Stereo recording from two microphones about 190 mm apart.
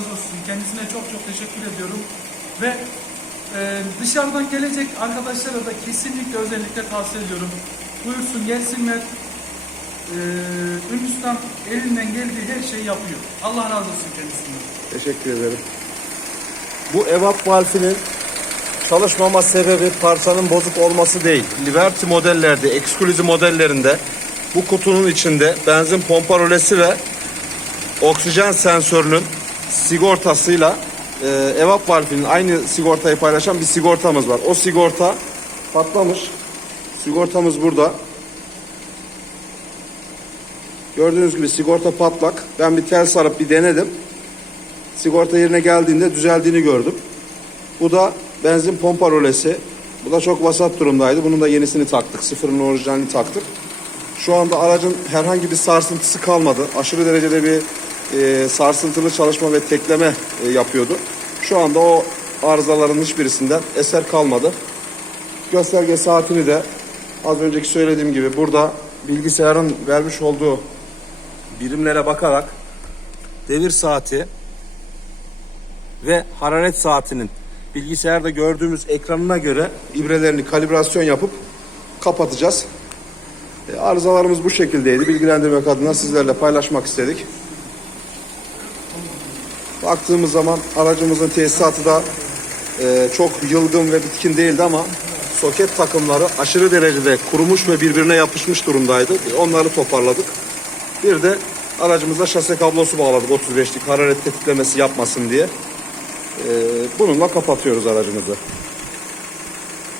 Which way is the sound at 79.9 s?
Centre (ahead or behind).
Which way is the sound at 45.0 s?
5° left (ahead or behind).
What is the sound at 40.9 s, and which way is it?
A man's voice, 5° left (ahead or behind).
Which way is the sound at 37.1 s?
Centre (ahead or behind).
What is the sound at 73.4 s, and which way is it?
A man's voice, 15° left (ahead or behind).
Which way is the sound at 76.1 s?
10° left (ahead or behind).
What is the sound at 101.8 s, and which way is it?
Speech, 5° right (ahead or behind).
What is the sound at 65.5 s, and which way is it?
Speech, 15° right (ahead or behind).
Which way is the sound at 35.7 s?
40° right (ahead or behind).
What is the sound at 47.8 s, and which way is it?
Speech, centre (ahead or behind).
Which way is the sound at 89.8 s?
5° right (ahead or behind).